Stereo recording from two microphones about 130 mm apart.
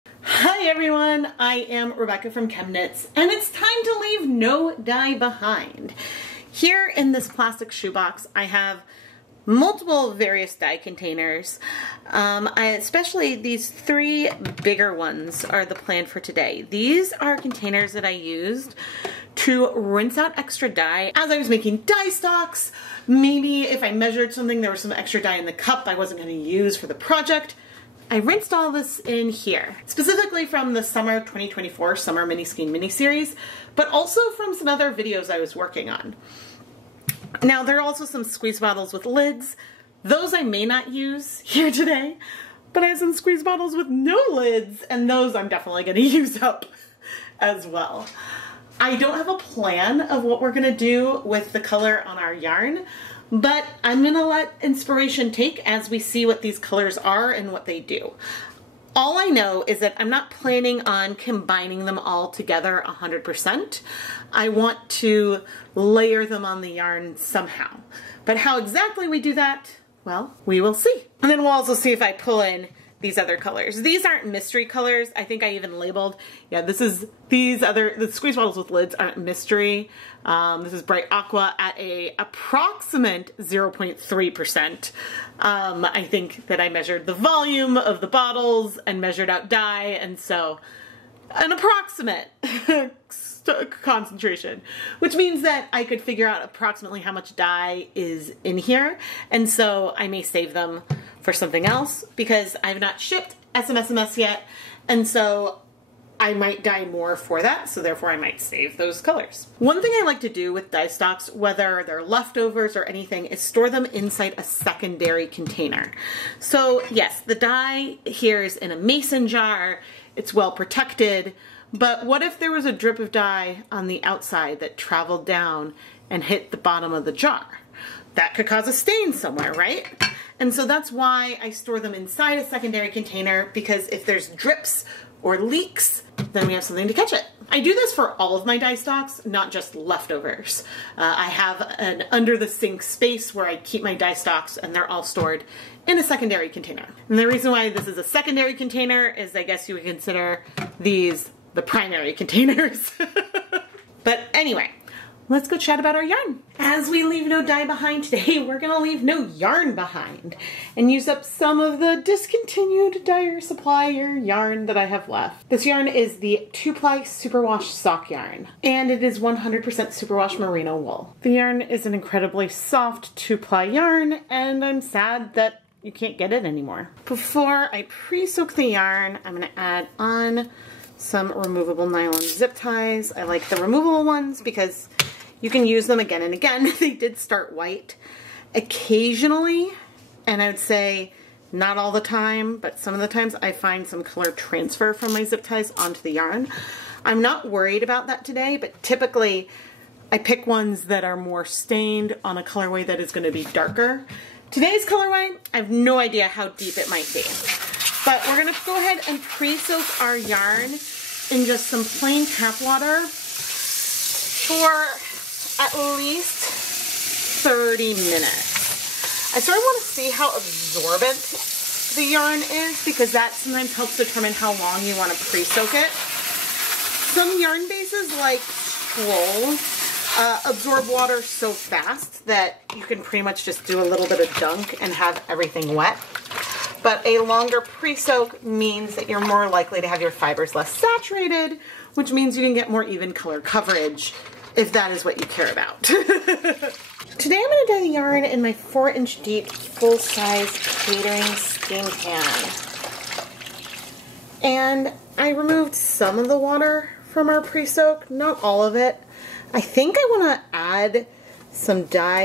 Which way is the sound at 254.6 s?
25° left (ahead or behind).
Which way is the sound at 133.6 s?
30° left (ahead or behind).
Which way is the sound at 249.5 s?
5° left (ahead or behind).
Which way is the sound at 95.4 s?
40° left (ahead or behind).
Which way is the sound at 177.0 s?
25° left (ahead or behind).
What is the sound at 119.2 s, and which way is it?
A woman's voice, 40° left (ahead or behind).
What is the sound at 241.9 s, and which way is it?
Speech, 35° left (ahead or behind).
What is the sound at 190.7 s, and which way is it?
Speech, 35° left (ahead or behind).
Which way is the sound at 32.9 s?
45° left (ahead or behind).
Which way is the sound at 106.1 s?
35° left (ahead or behind).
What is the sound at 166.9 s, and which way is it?
Speech, 40° left (ahead or behind).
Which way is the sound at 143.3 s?
40° left (ahead or behind).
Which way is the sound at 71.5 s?
30° left (ahead or behind).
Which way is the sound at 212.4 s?
35° left (ahead or behind).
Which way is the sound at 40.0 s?
45° left (ahead or behind).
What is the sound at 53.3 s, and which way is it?
A woman's voice, 45° left (ahead or behind).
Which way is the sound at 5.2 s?
35° left (ahead or behind).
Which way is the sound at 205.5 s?
35° left (ahead or behind).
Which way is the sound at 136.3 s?
35° left (ahead or behind).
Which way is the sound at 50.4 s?
30° left (ahead or behind).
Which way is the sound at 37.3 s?
30° left (ahead or behind).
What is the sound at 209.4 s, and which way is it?
Speech, 40° left (ahead or behind).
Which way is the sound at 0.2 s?
40° left (ahead or behind).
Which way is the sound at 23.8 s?
40° left (ahead or behind).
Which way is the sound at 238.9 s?
Centre (ahead or behind).